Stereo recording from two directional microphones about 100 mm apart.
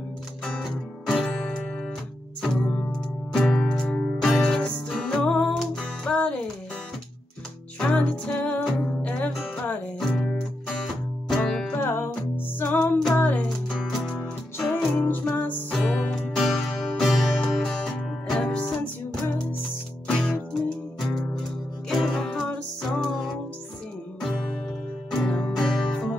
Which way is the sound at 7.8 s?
10° left (ahead or behind).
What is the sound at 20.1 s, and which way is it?
Music, 10° left (ahead or behind).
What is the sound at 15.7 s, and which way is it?
Music, 5° left (ahead or behind).